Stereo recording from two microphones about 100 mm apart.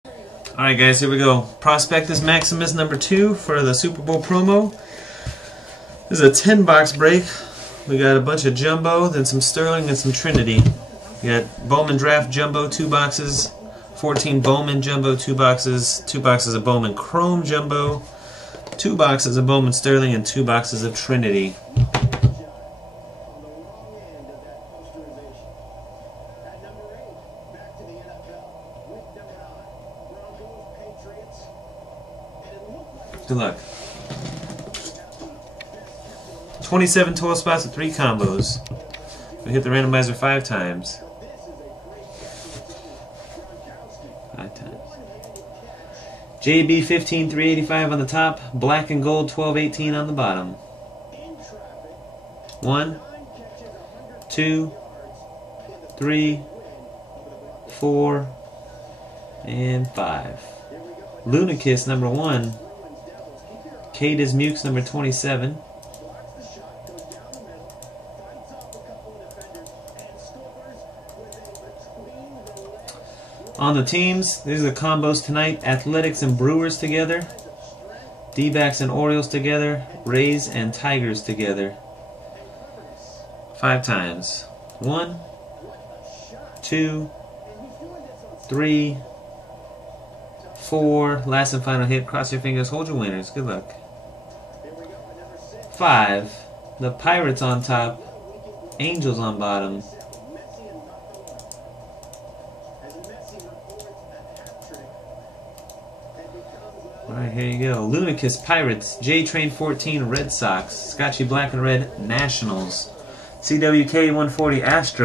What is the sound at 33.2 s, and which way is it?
Speech, 5° left (ahead or behind).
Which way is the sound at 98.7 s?
15° left (ahead or behind).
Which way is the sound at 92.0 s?
15° left (ahead or behind).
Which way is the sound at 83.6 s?
10° left (ahead or behind).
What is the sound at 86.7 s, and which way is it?
Speech, 15° left (ahead or behind).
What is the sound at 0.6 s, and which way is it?
Speech, 15° left (ahead or behind).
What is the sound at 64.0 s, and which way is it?
A man's voice, 15° left (ahead or behind).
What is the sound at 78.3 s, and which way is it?
Speech, 15° left (ahead or behind).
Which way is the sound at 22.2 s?
15° right (ahead or behind).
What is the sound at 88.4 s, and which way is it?
Speech, 15° left (ahead or behind).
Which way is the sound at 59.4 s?
15° left (ahead or behind).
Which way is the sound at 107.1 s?
20° left (ahead or behind).